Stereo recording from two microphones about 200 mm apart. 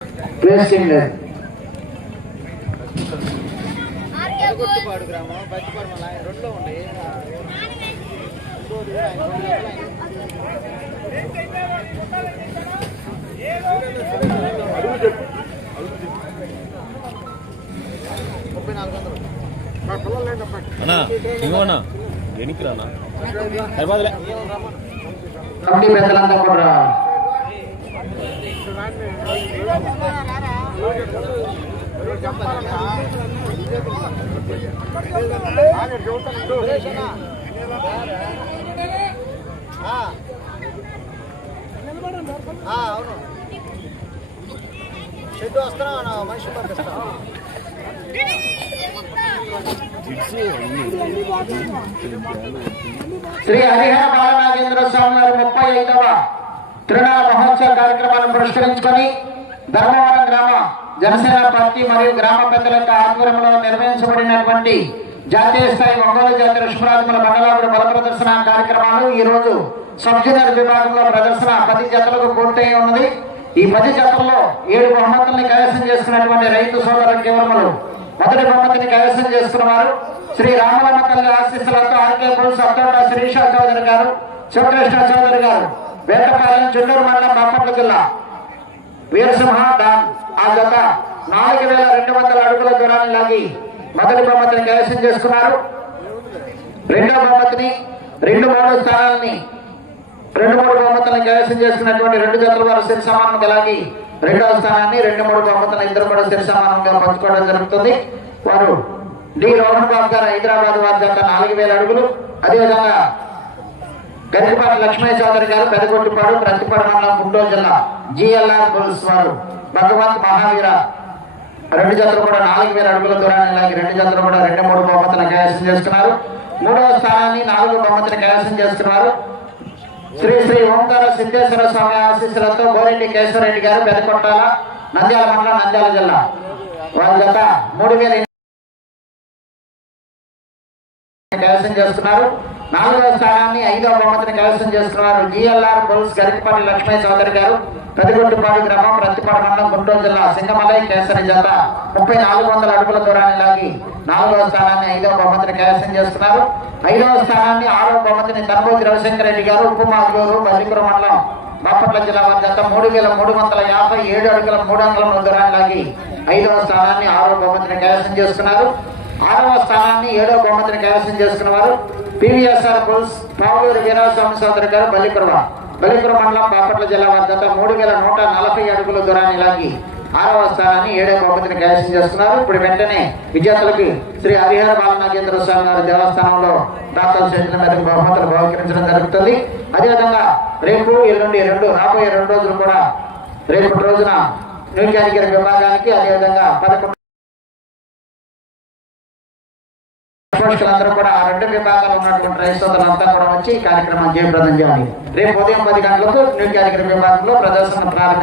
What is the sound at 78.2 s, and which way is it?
A man's voice, 60° left (ahead or behind).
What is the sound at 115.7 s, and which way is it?
A man's voice, 60° left (ahead or behind).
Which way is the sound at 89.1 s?
60° left (ahead or behind).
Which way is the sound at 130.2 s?
60° left (ahead or behind).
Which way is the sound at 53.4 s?
60° left (ahead or behind).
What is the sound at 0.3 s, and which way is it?
A man's voice, 50° left (ahead or behind).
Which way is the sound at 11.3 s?
45° right (ahead or behind).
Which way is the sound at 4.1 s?
50° left (ahead or behind).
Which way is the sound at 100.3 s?
60° left (ahead or behind).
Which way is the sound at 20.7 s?
55° right (ahead or behind).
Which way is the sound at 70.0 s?
55° left (ahead or behind).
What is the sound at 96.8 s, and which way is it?
A man's voice, 60° left (ahead or behind).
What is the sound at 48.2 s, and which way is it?
Run, 45° right (ahead or behind).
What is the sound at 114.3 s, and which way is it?
A man's voice, 55° left (ahead or behind).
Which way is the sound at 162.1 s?
60° left (ahead or behind).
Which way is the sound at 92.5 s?
60° left (ahead or behind).